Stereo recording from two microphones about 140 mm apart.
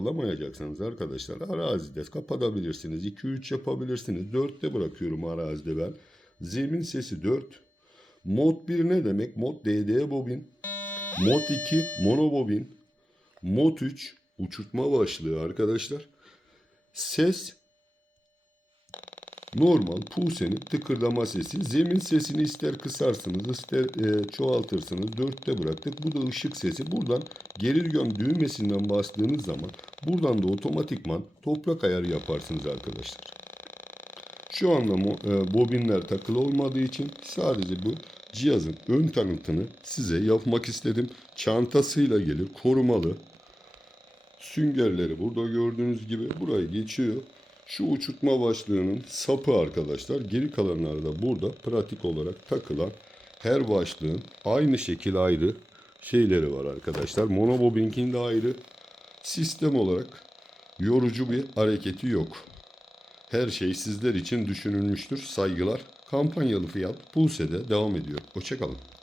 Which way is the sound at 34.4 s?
Centre (ahead or behind).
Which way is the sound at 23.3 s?
15° left (ahead or behind).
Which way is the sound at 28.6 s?
20° left (ahead or behind).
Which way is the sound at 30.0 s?
5° left (ahead or behind).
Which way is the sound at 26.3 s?
Centre (ahead or behind).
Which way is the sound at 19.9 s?
10° left (ahead or behind).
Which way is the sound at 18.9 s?
10° left (ahead or behind).